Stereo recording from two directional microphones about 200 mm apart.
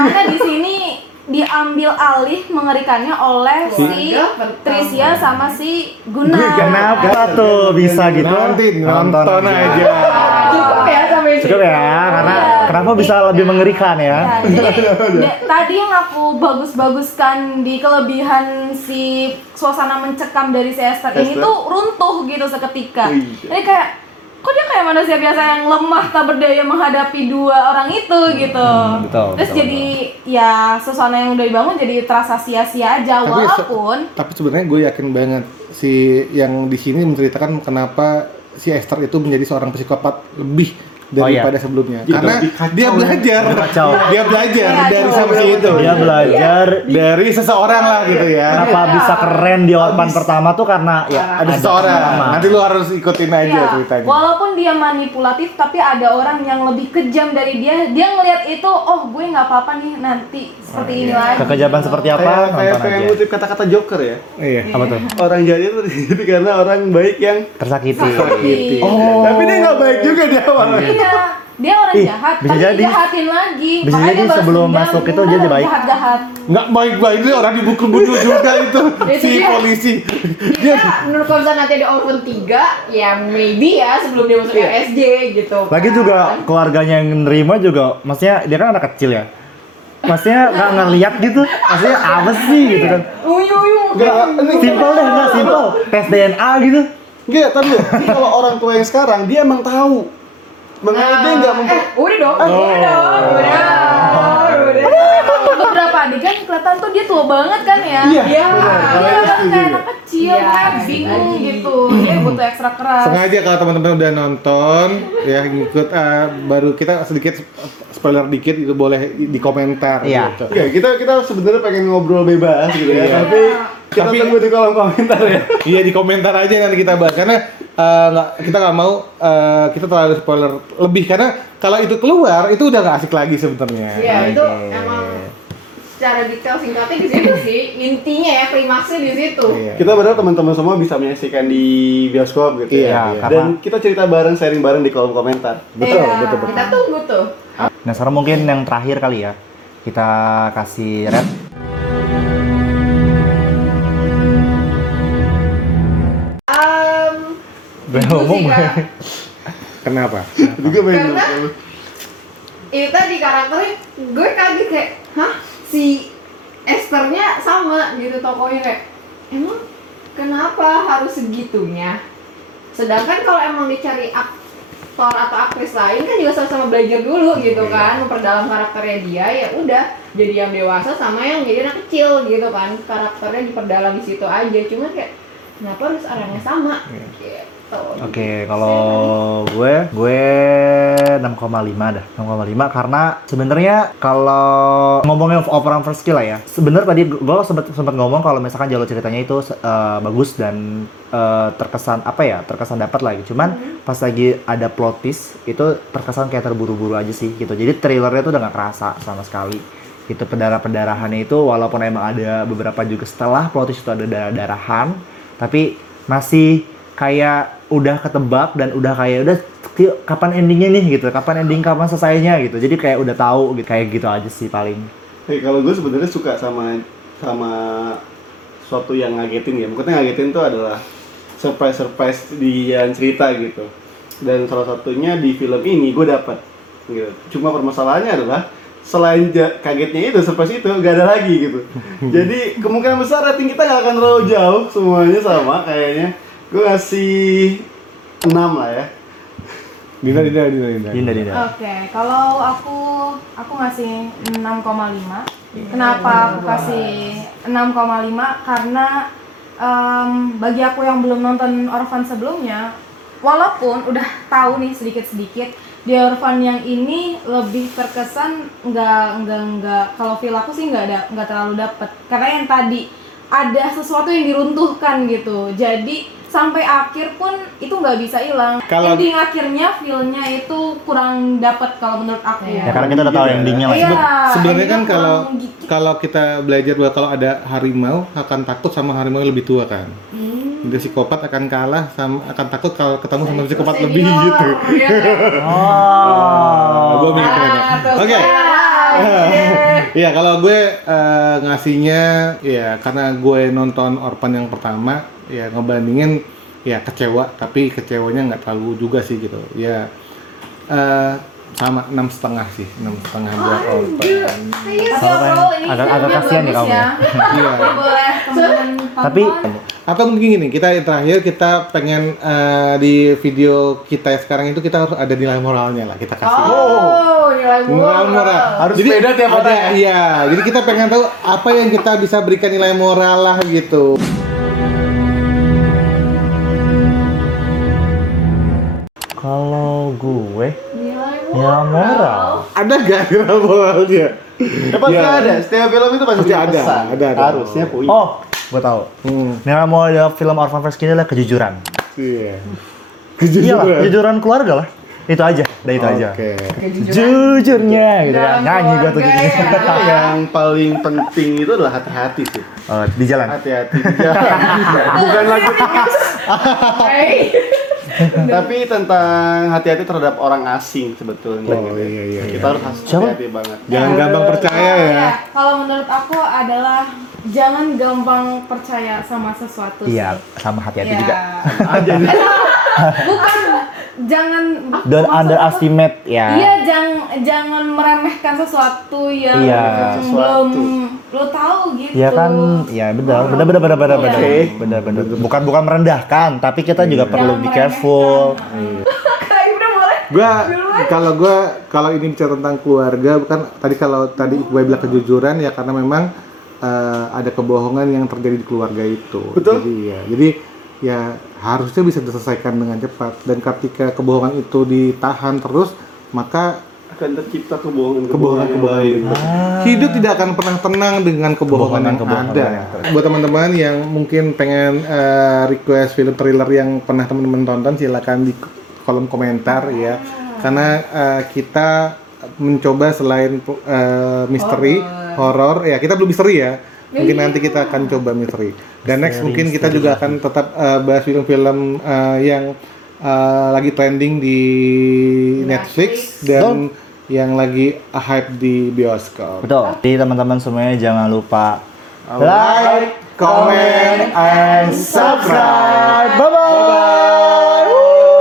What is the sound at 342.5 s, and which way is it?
A man's voice, 15° right (ahead or behind).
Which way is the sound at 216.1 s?
5° left (ahead or behind).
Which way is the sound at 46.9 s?
25° right (ahead or behind).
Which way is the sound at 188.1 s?
5° left (ahead or behind).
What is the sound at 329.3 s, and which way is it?
Speech, 30° right (ahead or behind).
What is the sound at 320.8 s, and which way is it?
Speech, 30° right (ahead or behind).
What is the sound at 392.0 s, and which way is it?
Speech, 10° right (ahead or behind).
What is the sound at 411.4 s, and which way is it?
Speech, 15° right (ahead or behind).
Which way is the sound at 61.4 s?
Centre (ahead or behind).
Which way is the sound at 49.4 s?
5° left (ahead or behind).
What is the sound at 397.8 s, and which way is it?
Speech, 15° left (ahead or behind).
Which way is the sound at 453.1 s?
15° right (ahead or behind).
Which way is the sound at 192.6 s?
Centre (ahead or behind).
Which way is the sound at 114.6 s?
25° right (ahead or behind).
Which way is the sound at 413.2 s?
15° right (ahead or behind).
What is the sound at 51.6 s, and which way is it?
A man's voice, 25° right (ahead or behind).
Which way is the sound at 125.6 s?
30° right (ahead or behind).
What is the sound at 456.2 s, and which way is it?
Speech, 10° left (ahead or behind).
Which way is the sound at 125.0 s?
10° left (ahead or behind).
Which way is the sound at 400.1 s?
20° right (ahead or behind).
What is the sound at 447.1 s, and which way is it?
A man's voice, 15° right (ahead or behind).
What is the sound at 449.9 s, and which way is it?
Speech, 5° right (ahead or behind).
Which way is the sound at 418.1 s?
15° right (ahead or behind).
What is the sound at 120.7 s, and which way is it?
Speech, 5° left (ahead or behind).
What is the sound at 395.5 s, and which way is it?
A man's voice, centre (ahead or behind).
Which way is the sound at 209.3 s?
5° left (ahead or behind).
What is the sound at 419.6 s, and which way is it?
Speech, 15° right (ahead or behind).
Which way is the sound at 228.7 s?
15° left (ahead or behind).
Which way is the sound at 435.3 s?
15° right (ahead or behind).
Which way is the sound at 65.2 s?
10° left (ahead or behind).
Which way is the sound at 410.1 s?
15° right (ahead or behind).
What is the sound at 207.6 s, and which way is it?
Speech, 5° left (ahead or behind).